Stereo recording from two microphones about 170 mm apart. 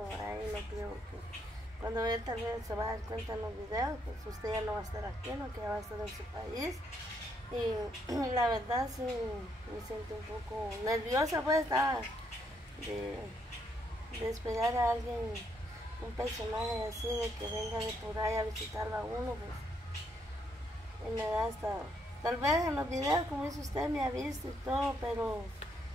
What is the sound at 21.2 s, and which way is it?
A woman's voice, 20° right (ahead or behind).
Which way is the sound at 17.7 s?
20° right (ahead or behind).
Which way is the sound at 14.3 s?
20° right (ahead or behind).